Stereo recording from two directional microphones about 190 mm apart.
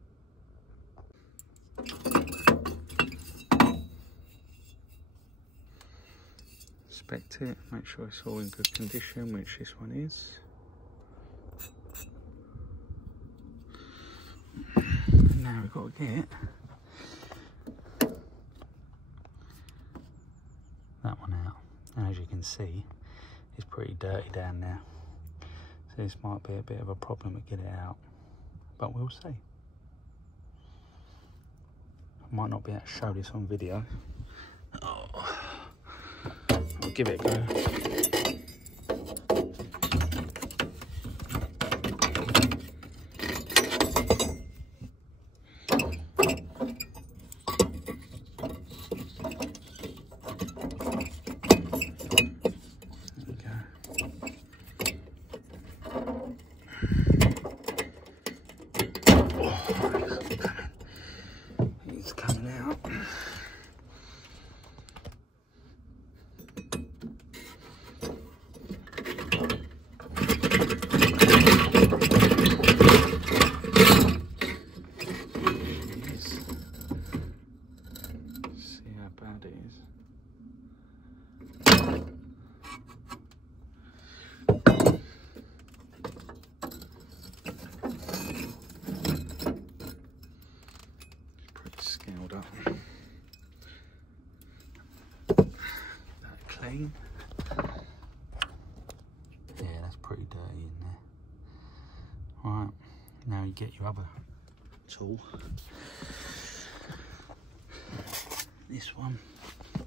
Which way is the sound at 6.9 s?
15° right (ahead or behind).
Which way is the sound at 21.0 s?
Centre (ahead or behind).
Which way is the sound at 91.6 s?
5° right (ahead or behind).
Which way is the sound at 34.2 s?
35° right (ahead or behind).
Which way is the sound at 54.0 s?
Centre (ahead or behind).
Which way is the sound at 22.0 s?
Centre (ahead or behind).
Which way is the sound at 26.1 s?
5° left (ahead or behind).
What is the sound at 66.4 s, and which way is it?
Rub, centre (ahead or behind).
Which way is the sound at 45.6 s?
Centre (ahead or behind).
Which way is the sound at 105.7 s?
Centre (ahead or behind).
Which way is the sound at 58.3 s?
Centre (ahead or behind).